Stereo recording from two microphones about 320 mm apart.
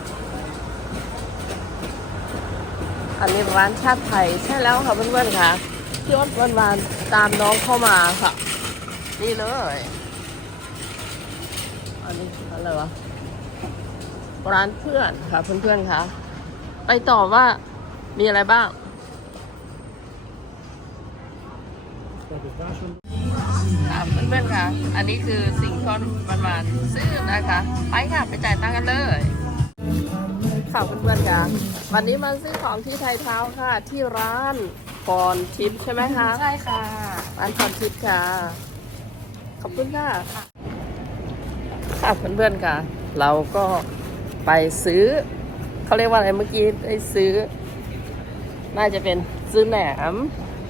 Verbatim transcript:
อันนี้ร้านชาติไทยใช่แล้วค่ะเพื่อนๆค่ะที่วัดวันวานตามน้องเข้ามาค่ะนี่เลยอันนี้อะไรวะร้านเพื่อนค่ะเพื่อนๆค่ะไปต่อว่ามีอะไรบ้างเพื่อนๆค่ะอันนี้คือสิ่งที่วันวานซื้อนะคะไปค่ะไปจ่ายตังค์กันเลยค่ะเพื่อนๆค่ะวันนี้มาซื้อของที่ไทยเท้าค่ะที่ร้านพรทิพย์ใช่ไหมคะใช่ค่ะร้านพรทิพย์ค่ะขอบคุณค่ะค่ะเพื่อนๆค่ะเราก็ไปซื้อเขาเรียกว่าอะไรเมื่อกี้ได้ซื้อน่าจะเป็นซื้อแหนม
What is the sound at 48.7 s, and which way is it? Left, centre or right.
Speech, centre.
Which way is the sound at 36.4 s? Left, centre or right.
Centre.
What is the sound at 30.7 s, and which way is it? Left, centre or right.
Speech, centre.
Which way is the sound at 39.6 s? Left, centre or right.
Centre.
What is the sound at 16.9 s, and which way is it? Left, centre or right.
Speech, centre.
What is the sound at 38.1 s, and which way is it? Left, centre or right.
Speech, centre.